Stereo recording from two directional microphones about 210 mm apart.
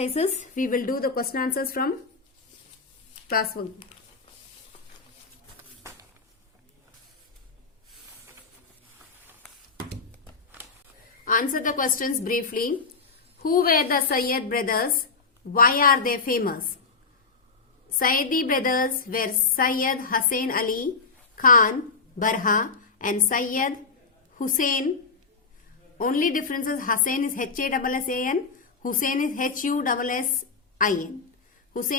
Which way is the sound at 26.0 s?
40° left (ahead or behind).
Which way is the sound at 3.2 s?
45° left (ahead or behind).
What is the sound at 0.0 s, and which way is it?
A woman's voice, 30° left (ahead or behind).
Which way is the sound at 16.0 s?
40° left (ahead or behind).